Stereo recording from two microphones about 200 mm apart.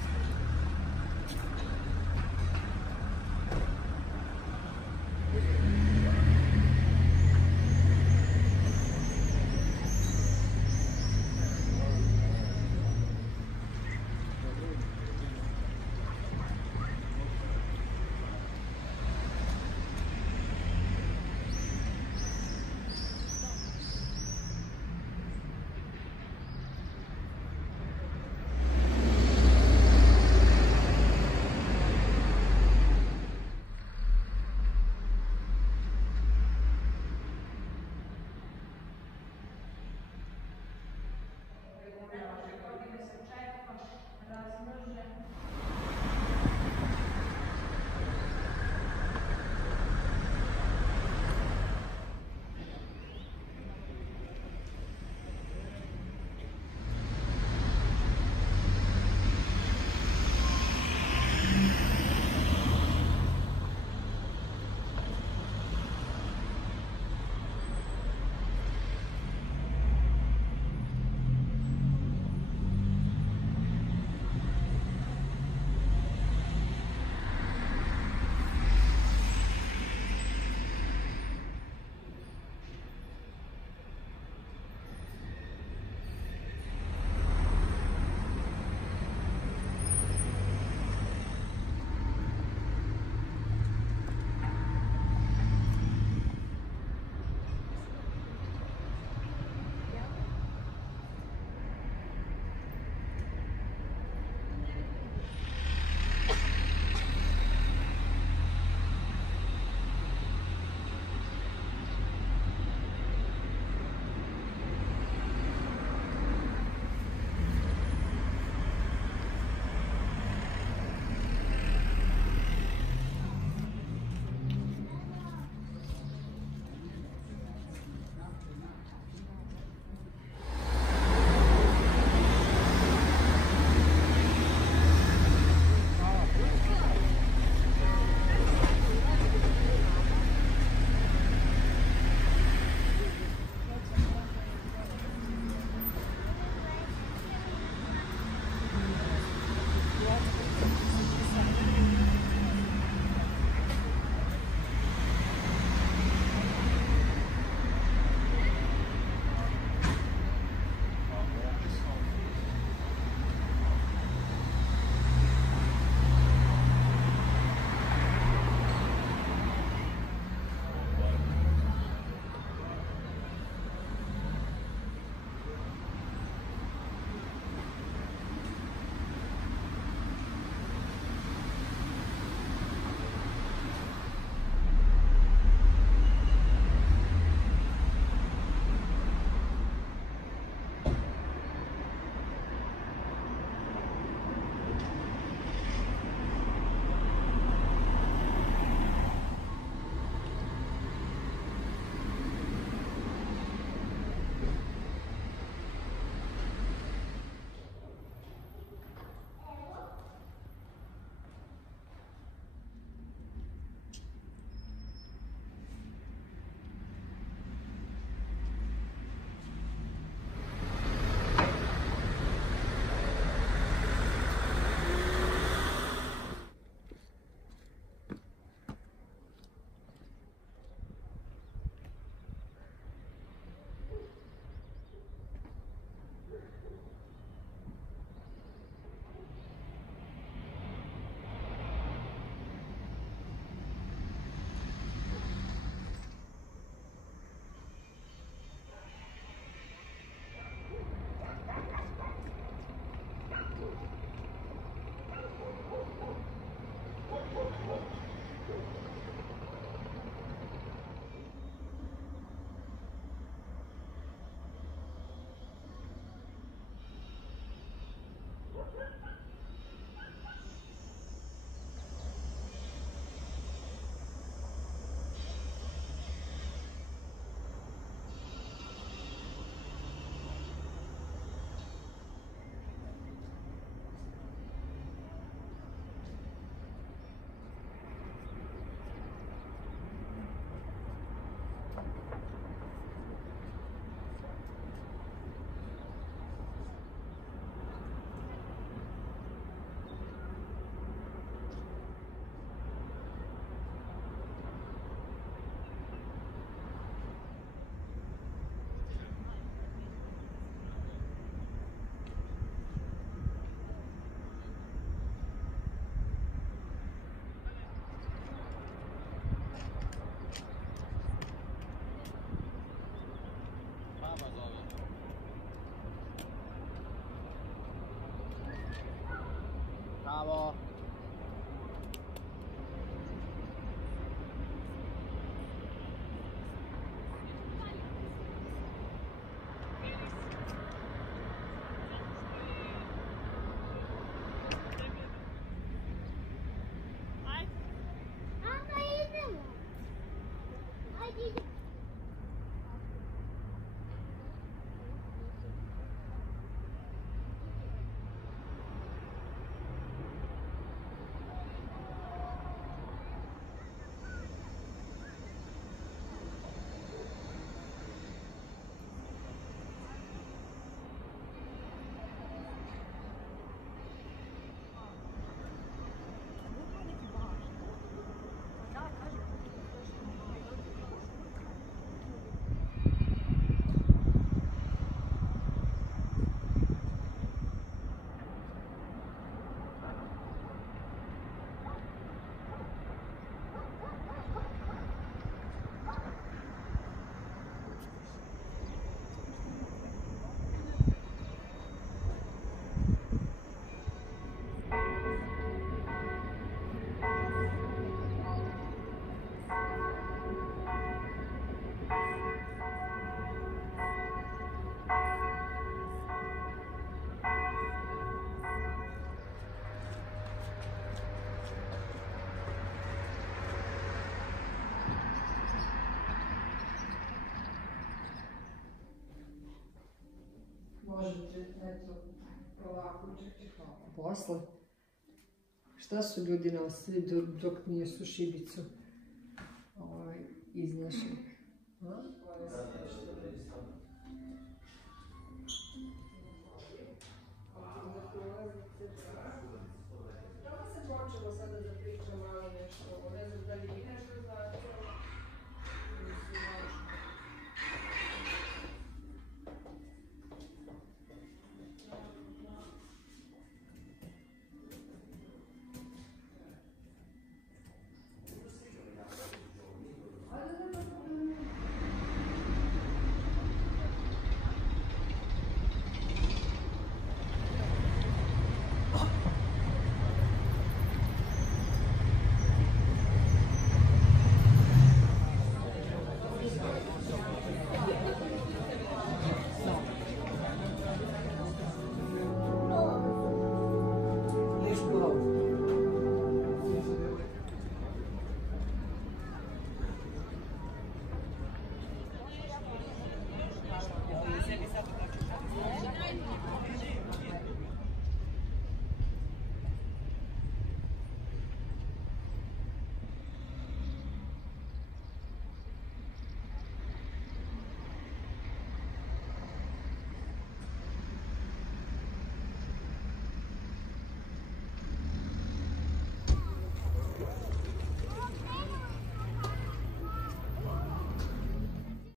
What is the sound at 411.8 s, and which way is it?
Church bell, centre (ahead or behind).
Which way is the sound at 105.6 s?
40° left (ahead or behind).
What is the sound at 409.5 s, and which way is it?
Church bell, centre (ahead or behind).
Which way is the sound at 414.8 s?
5° left (ahead or behind).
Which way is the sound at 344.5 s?
40° left (ahead or behind).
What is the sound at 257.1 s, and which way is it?
Vehicle, 25° right (ahead or behind).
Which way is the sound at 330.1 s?
20° left (ahead or behind).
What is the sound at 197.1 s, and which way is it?
Vehicle, 35° left (ahead or behind).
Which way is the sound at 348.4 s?
40° right (ahead or behind).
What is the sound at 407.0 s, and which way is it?
Church bell, 5° left (ahead or behind).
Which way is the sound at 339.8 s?
40° left (ahead or behind).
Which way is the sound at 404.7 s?
Centre (ahead or behind).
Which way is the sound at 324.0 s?
35° left (ahead or behind).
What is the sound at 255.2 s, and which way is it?
Bow-wow, 25° right (ahead or behind).